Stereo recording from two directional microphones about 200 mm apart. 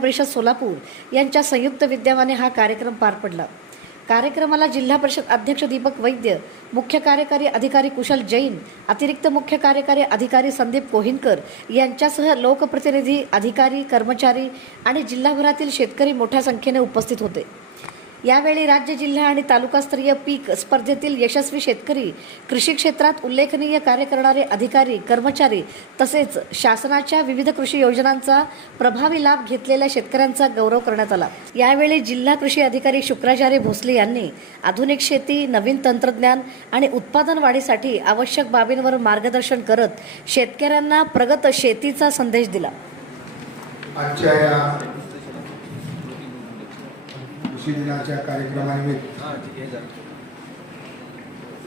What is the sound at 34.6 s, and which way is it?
A woman's voice, 50° right (ahead or behind).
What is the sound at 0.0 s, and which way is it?
A woman's voice, 60° right (ahead or behind).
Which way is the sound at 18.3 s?
60° right (ahead or behind).